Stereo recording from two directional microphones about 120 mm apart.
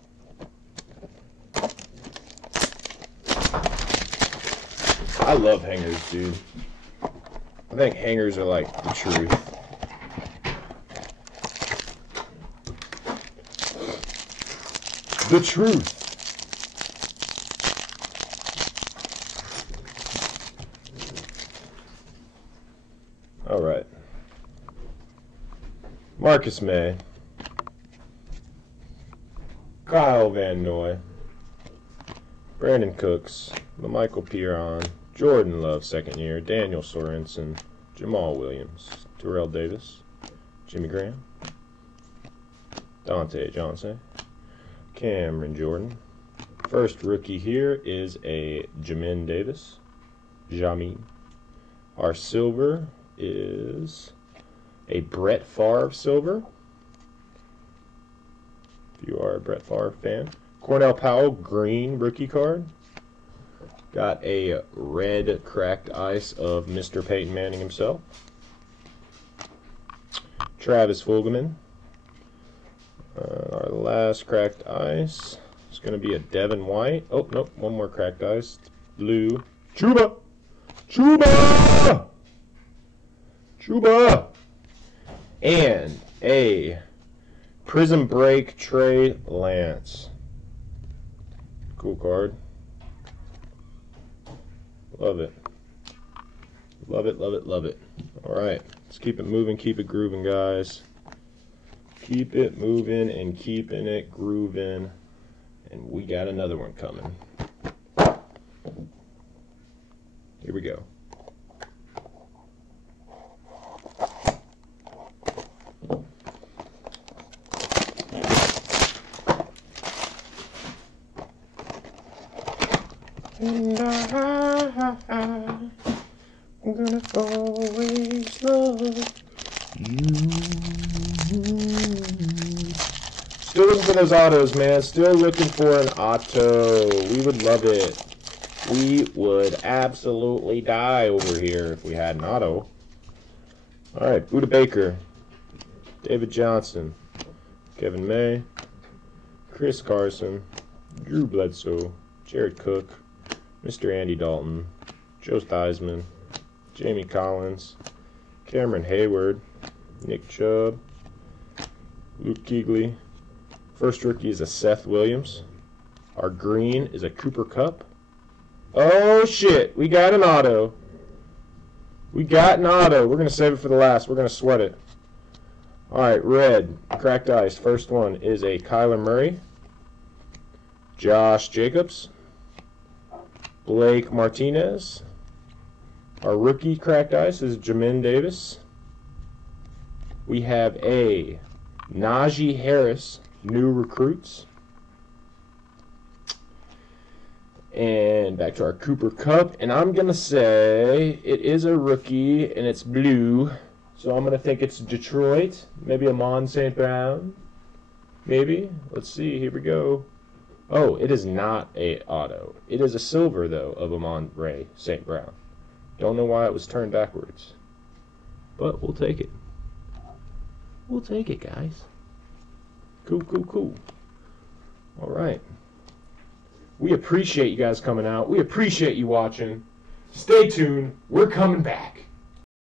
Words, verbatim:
I love hangers, dude. I think hangers are like the truth. The truth. All right. Marcus May. Kyle Van Noy. Brandon Cooks. LaMichael Pierron. Jordan Love, second year. Daniel Sorensen. Jamal Williams. Terrell Davis. Jimmy Graham. Dante Johnson. Cameron Jordan. First rookie here is a Jamin Davis. Jamin. Our silver is a Brett Favre silver. If you are a Brett Favre fan. Cornell Powell green rookie card. Got a red cracked ice of Mister Peyton Manning himself. Travis Fulgham. Uh, our last cracked ice is going to be a Devin White. Oh, nope, one more cracked ice. Blue. Chuba! Chuba! Chuba! And a Prism Break Trey Lance. Cool card. Love it. Love it, love it, love it. Alright, let's keep it moving, keep it grooving, guys. Keep it moving and keeping it grooving. And we got another one coming. Here we go. And I, I'm gonna always love you. Still looking for those autos, man. Still looking for an auto. We would love it. We would absolutely die over here if we had an auto. Alright, Buda Baker. David Johnson. Kevin May. Chris Carson. Drew Bledsoe. Jared Cook. Mister Andy Dalton. Joe Theismann. Jamie Collins. Cameron Hayward. Nick Chubb. Luke Kuechly. First rookie is a Seth Williams. Our green is a Cooper Kupp. Oh shit, we got an auto. We got an auto. We're going to save it for the last. We're going to sweat it. Alright, red. Cracked ice. First one is a Kyler Murray. Josh Jacobs. Blake Martinez. Our rookie cracked ice is Jamin Davis. We have a Najee Harris, new recruits. And back to our Cooper Kupp. And I'm going to say it is a rookie and it's blue. So I'm going to think it's Detroit. Maybe Amon Saint Brown. Maybe. Let's see. Here we go. Oh, it is not a auto. It is a silver, though, of Amon-Ra Saint Brown. Don't know why it was turned backwards. But we'll take it. We'll take it, guys. Cool, cool, cool. All right. We appreciate you guys coming out. We appreciate you watching. Stay tuned. We're coming back.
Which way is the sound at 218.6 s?
Centre (ahead or behind).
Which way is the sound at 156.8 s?
Centre (ahead or behind).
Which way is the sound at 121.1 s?
5° right (ahead or behind).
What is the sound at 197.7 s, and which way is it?
Speech, 5° right (ahead or behind).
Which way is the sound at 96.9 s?
Centre (ahead or behind).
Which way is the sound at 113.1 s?
10° right (ahead or behind).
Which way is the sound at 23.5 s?
10° right (ahead or behind).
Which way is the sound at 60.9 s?
5° left (ahead or behind).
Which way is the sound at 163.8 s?
Centre (ahead or behind).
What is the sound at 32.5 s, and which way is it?
Speech, centre (ahead or behind).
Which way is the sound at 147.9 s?
Centre (ahead or behind).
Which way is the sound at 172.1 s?
5° left (ahead or behind).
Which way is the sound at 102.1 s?
15° left (ahead or behind).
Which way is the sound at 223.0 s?
Centre (ahead or behind).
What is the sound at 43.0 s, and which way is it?
Speech, 5° left (ahead or behind).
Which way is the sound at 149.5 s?
15° left (ahead or behind).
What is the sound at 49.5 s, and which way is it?
Speech, 5° right (ahead or behind).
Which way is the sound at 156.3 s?
15° right (ahead or behind).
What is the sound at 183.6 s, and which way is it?
Speech, 5° left (ahead or behind).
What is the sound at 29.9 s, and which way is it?
Speech, 15° left (ahead or behind).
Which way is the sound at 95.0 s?
10° right (ahead or behind).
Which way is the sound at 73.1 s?
Centre (ahead or behind).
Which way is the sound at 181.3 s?
Centre (ahead or behind).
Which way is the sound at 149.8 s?
Centre (ahead or behind).